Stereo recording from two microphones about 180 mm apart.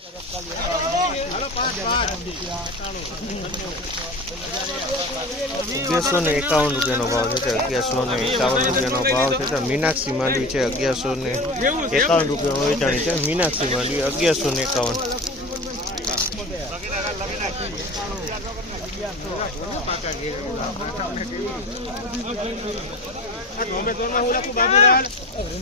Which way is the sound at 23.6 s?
50° left (ahead or behind).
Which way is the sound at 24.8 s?
60° left (ahead or behind).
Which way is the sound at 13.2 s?
10° right (ahead or behind).